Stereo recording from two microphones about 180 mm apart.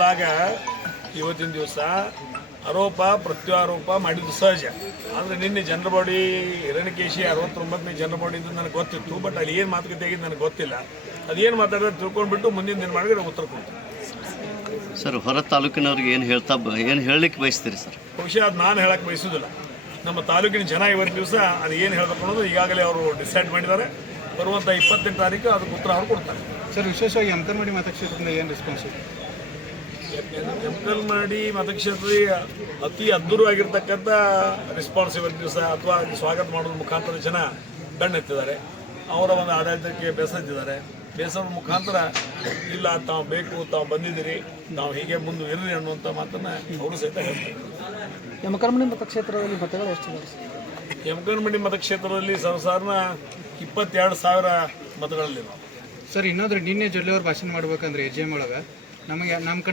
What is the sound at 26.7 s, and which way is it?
Speech, 70° right (ahead or behind).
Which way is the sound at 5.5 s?
35° right (ahead or behind).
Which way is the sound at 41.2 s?
30° right (ahead or behind).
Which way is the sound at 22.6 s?
30° right (ahead or behind).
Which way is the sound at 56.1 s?
75° right (ahead or behind).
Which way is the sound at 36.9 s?
30° right (ahead or behind).